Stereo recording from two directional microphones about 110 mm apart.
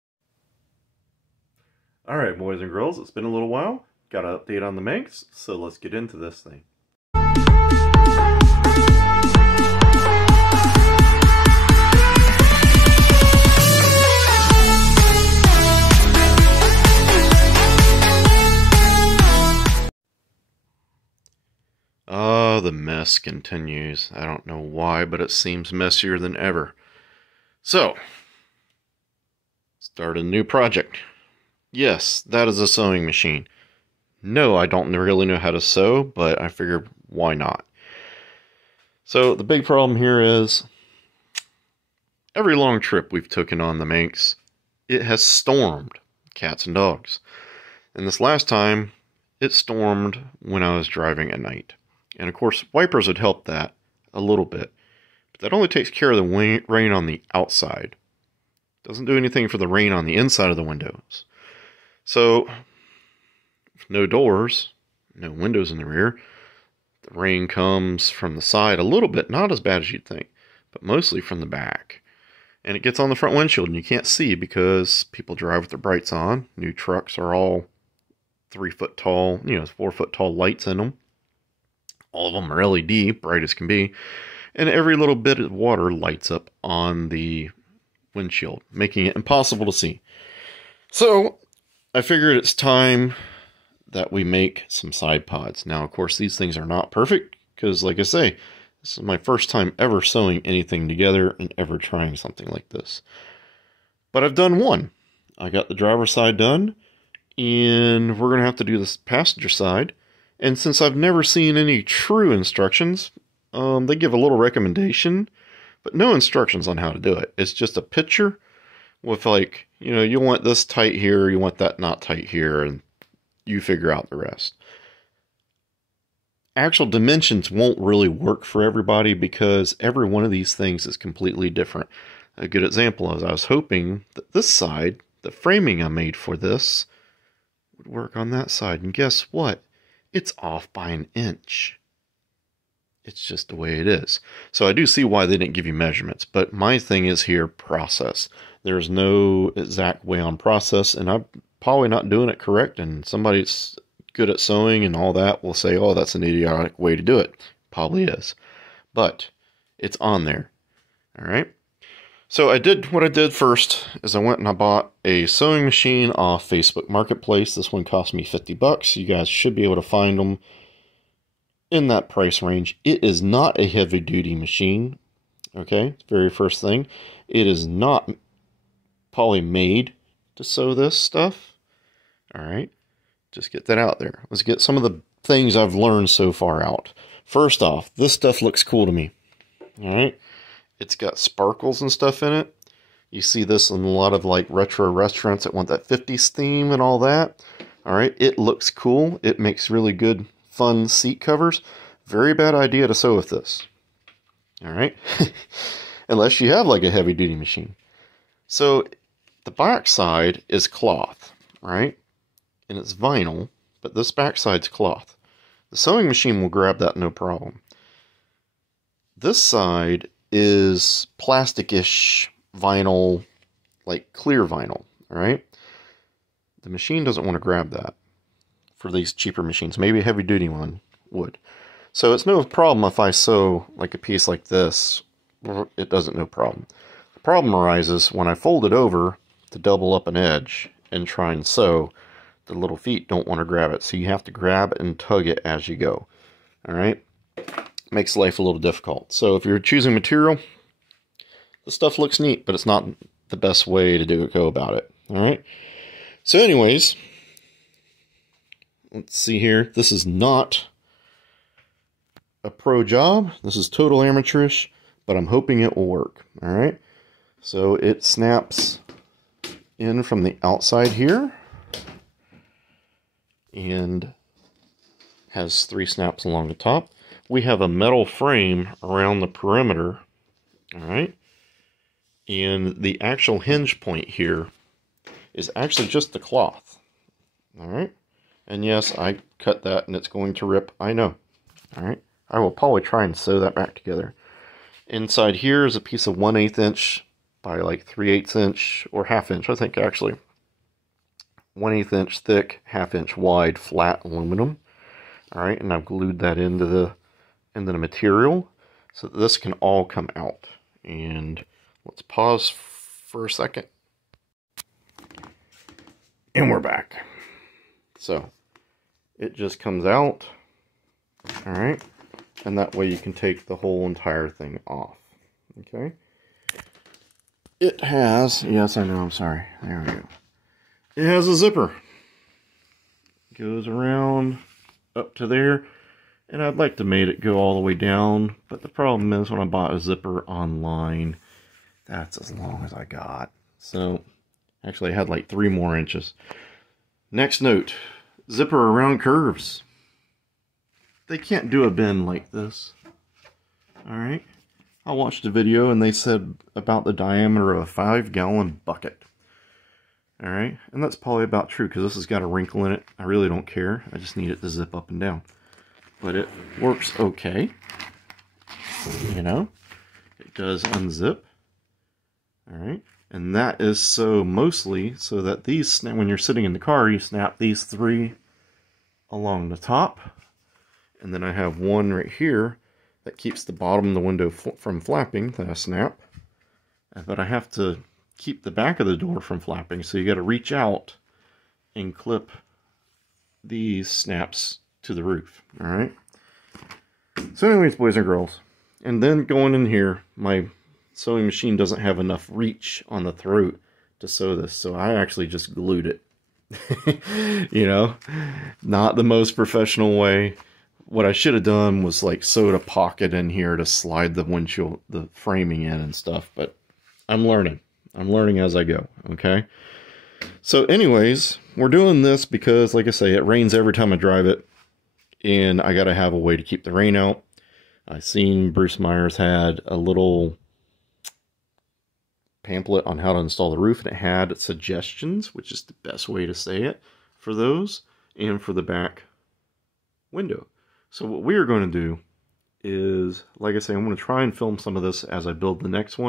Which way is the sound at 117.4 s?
35° left (ahead or behind).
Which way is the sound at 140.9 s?
30° left (ahead or behind).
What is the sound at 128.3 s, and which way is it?
Speech, 75° left (ahead or behind).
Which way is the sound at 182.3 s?
15° left (ahead or behind).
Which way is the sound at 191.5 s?
20° left (ahead or behind).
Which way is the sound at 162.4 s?
10° left (ahead or behind).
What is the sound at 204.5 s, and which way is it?
Speech, 25° left (ahead or behind).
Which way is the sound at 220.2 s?
40° left (ahead or behind).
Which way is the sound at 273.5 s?
25° left (ahead or behind).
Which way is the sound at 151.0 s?
40° left (ahead or behind).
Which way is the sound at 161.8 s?
20° right (ahead or behind).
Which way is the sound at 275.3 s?
35° left (ahead or behind).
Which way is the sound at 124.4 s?
50° left (ahead or behind).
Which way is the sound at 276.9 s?
40° left (ahead or behind).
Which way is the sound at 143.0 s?
40° left (ahead or behind).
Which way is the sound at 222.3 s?
40° left (ahead or behind).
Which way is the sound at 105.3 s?
75° left (ahead or behind).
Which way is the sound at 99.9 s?
80° left.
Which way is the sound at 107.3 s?
50° left (ahead or behind).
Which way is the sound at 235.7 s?
25° left (ahead or behind).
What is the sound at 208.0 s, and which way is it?
Speech, 25° left (ahead or behind).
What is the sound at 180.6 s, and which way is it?
Speech, 35° left (ahead or behind).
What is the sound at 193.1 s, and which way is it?
Speech, 40° left (ahead or behind).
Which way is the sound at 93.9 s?
60° left (ahead or behind).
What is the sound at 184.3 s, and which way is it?
Speech, 45° left (ahead or behind).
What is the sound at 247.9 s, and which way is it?
Speech, 35° left (ahead or behind).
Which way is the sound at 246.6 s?
20° left (ahead or behind).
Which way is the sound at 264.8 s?
40° right (ahead or behind).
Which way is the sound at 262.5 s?
50° right (ahead or behind).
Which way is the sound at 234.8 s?
25° left (ahead or behind).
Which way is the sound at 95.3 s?
45° left (ahead or behind).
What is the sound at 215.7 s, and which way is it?
Speech, 35° left (ahead or behind).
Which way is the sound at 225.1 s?
35° left (ahead or behind).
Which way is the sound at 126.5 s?
45° left (ahead or behind).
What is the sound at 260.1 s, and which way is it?
Speech, 90° left.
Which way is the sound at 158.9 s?
50° left (ahead or behind).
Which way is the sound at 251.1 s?
55° left (ahead or behind).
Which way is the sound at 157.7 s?
30° left (ahead or behind).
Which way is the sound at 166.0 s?
50° left (ahead or behind).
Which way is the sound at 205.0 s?
40° left (ahead or behind).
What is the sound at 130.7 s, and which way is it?
Speech, 45° left (ahead or behind).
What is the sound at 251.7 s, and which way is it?
Speech, 55° left (ahead or behind).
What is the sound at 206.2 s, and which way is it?
Speech, 35° left (ahead or behind).